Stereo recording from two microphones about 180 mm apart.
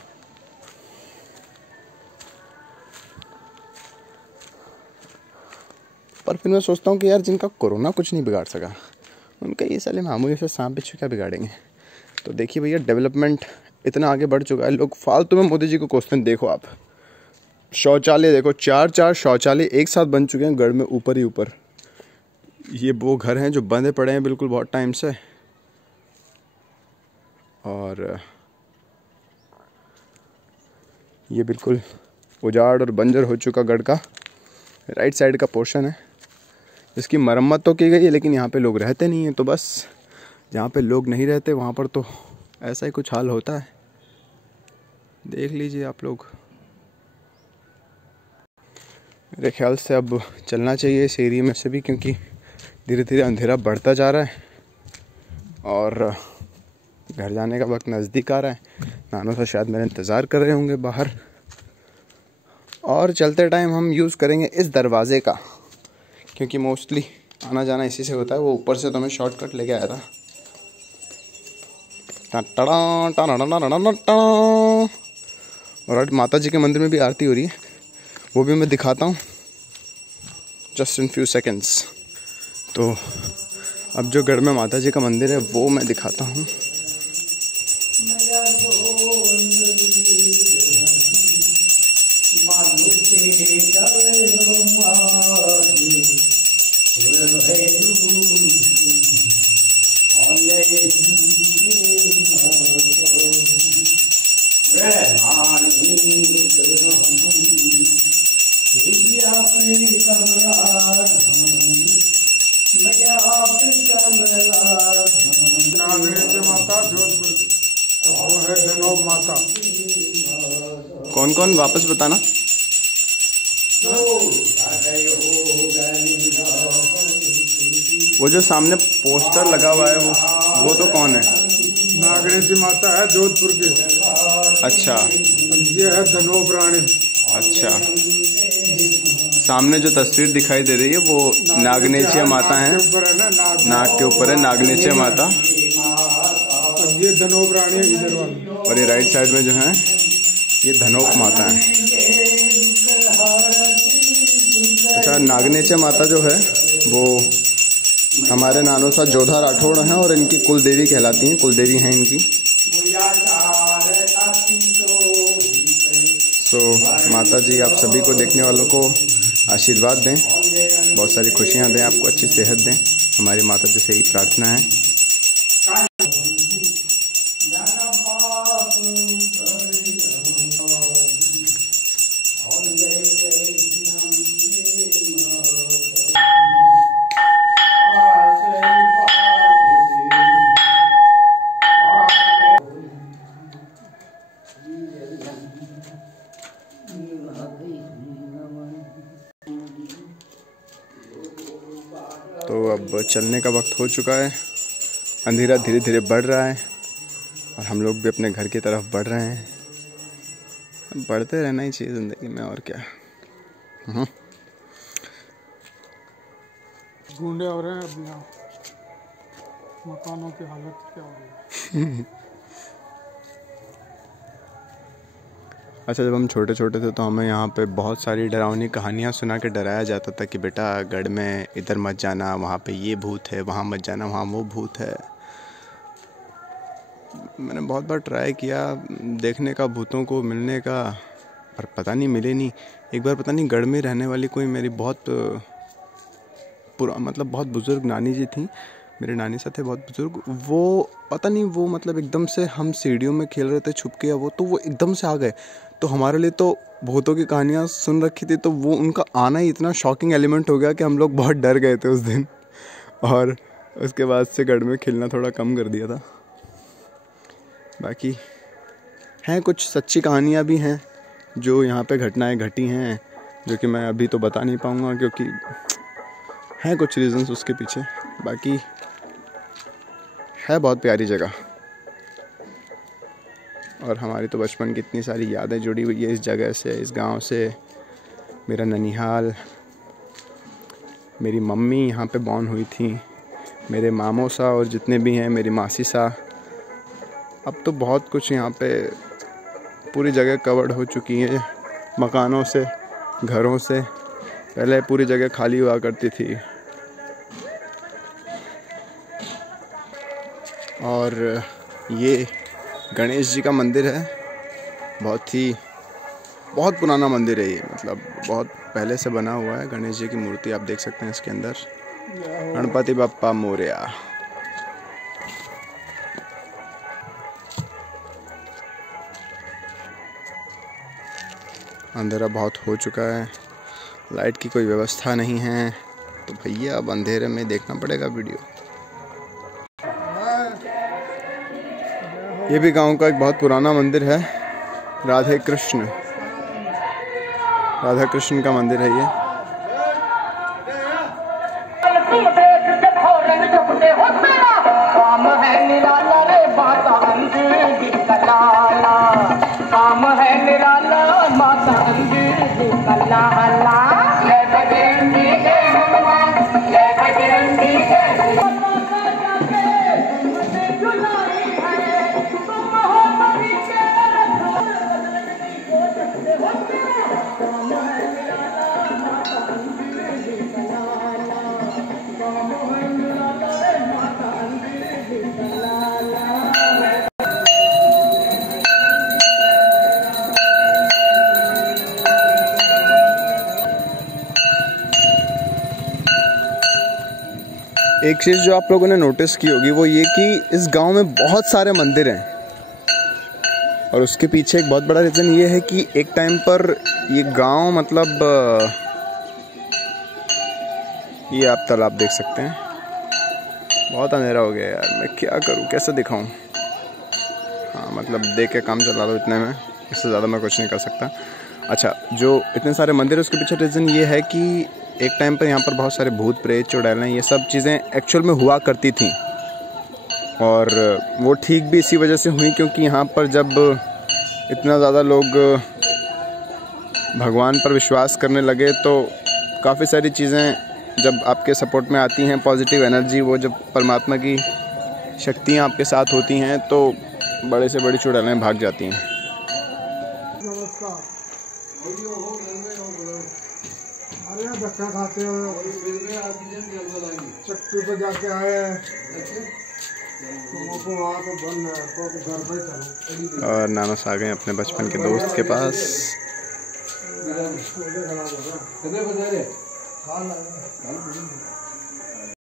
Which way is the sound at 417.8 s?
5° left (ahead or behind).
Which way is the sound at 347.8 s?
Centre (ahead or behind).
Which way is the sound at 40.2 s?
15° left (ahead or behind).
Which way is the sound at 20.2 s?
20° left (ahead or behind).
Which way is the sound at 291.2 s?
5° left (ahead or behind).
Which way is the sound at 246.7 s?
5° left (ahead or behind).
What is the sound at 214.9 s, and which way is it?
Music, 5° right (ahead or behind).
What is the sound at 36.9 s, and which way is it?
A man's voice, 5° left (ahead or behind).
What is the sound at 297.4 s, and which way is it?
Speech, 5° left (ahead or behind).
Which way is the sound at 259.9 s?
Centre (ahead or behind).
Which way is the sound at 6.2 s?
Centre (ahead or behind).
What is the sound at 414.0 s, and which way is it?
Speech, 10° left (ahead or behind).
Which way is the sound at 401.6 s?
20° left (ahead or behind).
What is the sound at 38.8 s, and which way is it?
Speech, centre (ahead or behind).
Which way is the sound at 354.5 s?
20° right (ahead or behind).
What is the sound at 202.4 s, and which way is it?
Speech, centre (ahead or behind).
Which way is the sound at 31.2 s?
5° right (ahead or behind).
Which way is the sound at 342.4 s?
Centre (ahead or behind).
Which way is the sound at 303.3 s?
5° left (ahead or behind).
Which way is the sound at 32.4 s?
10° left (ahead or behind).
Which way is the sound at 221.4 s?
Centre (ahead or behind).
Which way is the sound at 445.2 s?
Centre (ahead or behind).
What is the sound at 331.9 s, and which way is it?
A man's voice, centre (ahead or behind).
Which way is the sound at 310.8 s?
Centre (ahead or behind).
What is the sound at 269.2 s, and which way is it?
A man's voice, 5° left (ahead or behind).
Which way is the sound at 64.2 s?
15° right (ahead or behind).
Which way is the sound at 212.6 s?
Centre (ahead or behind).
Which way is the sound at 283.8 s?
5° left (ahead or behind).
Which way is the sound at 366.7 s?
5° left (ahead or behind).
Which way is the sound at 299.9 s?
Centre (ahead or behind).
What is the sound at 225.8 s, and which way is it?
Speech, 10° left (ahead or behind).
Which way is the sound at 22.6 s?
5° right (ahead or behind).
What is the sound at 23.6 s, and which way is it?
A man's voice, 5° right (ahead or behind).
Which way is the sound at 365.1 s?
30° right (ahead or behind).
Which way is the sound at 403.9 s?
25° left (ahead or behind).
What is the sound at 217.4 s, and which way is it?
Speech, 25° left (ahead or behind).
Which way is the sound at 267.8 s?
Centre (ahead or behind).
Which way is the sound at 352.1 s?
10° right (ahead or behind).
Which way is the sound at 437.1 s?
10° left (ahead or behind).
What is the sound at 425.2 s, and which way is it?
Speech, 5° left (ahead or behind).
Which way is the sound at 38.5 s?
10° left (ahead or behind).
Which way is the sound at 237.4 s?
5° left (ahead or behind).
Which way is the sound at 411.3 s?
10° left (ahead or behind).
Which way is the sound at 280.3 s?
Centre (ahead or behind).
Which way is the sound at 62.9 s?
5° right (ahead or behind).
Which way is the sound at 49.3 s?
Centre (ahead or behind).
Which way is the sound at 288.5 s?
5° left (ahead or behind).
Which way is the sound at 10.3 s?
10° left (ahead or behind).